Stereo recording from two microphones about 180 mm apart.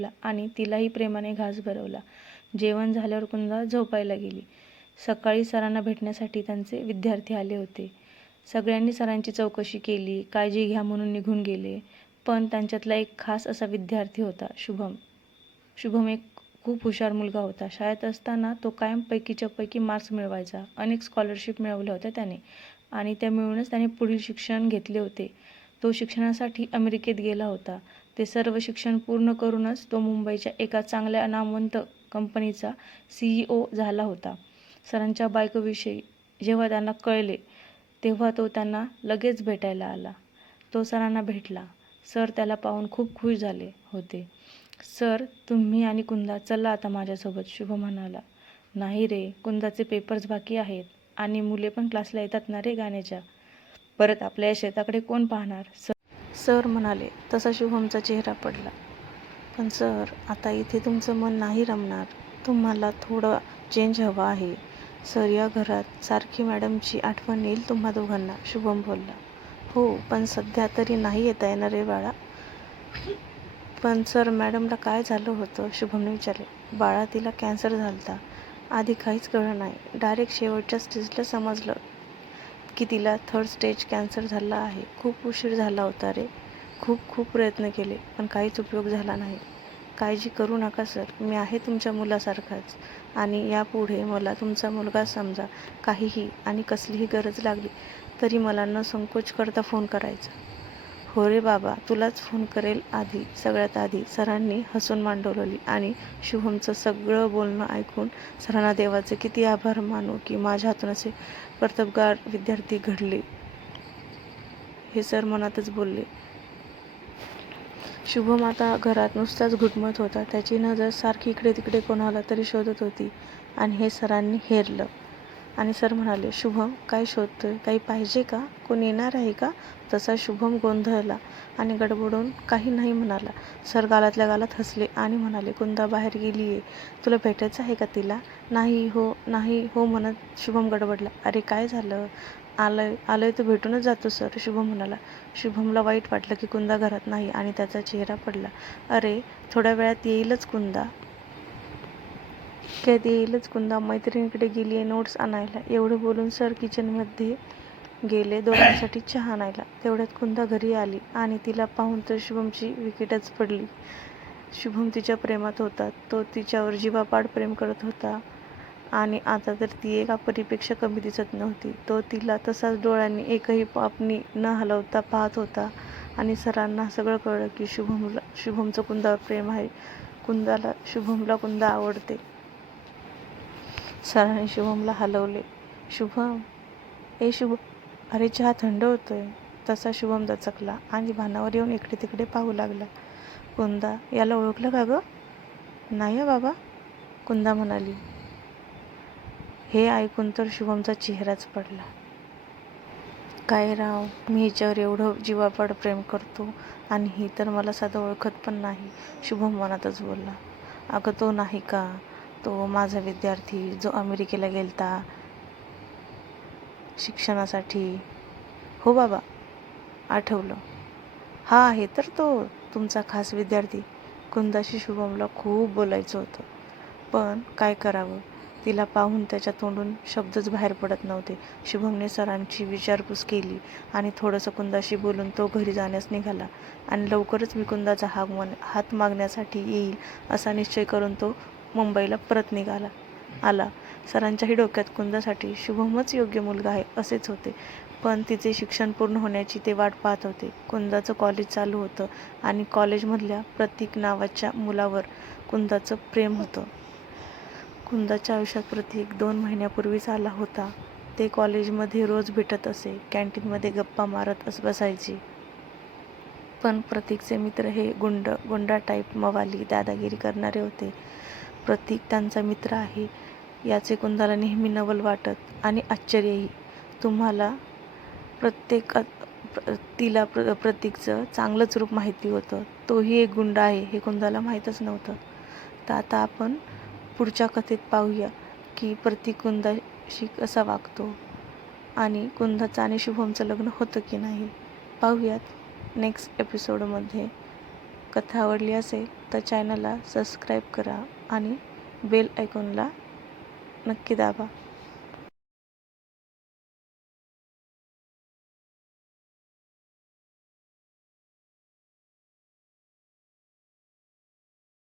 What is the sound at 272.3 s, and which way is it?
A woman's voice, 10° right (ahead or behind).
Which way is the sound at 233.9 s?
10° right (ahead or behind).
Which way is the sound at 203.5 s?
20° right (ahead or behind).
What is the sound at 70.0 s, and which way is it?
Speech, 10° right (ahead or behind).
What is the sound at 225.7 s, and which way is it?
Speech, 15° right (ahead or behind).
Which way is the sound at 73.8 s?
15° right (ahead or behind).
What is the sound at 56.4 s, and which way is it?
Speech, 15° right (ahead or behind).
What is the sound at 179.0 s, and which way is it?
Speech, 10° right (ahead or behind).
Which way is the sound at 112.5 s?
10° right (ahead or behind).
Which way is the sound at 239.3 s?
50° right (ahead or behind).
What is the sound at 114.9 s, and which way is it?
A woman's voice, 10° right (ahead or behind).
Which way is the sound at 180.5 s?
10° right (ahead or behind).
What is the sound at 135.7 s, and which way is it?
A woman's voice, 15° right (ahead or behind).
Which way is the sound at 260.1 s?
15° right (ahead or behind).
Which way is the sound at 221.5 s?
15° right (ahead or behind).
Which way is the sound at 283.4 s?
10° right (ahead or behind).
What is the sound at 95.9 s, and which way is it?
Speech, 10° right (ahead or behind).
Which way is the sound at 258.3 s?
15° right (ahead or behind).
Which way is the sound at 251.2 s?
10° right (ahead or behind).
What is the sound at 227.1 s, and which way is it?
Speech, 20° right (ahead or behind).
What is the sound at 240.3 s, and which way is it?
Speech, 10° right (ahead or behind).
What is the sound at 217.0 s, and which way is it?
Speech, 20° right (ahead or behind).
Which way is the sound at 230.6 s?
15° right (ahead or behind).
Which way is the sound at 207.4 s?
15° right (ahead or behind).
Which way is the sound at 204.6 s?
15° right (ahead or behind).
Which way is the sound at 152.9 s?
15° right (ahead or behind).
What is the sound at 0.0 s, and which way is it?
Speech, 5° right (ahead or behind).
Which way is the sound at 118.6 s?
20° right (ahead or behind).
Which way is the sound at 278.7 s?
15° right (ahead or behind).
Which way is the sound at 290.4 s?
15° right (ahead or behind).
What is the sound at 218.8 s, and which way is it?
A woman's voice, 15° right (ahead or behind).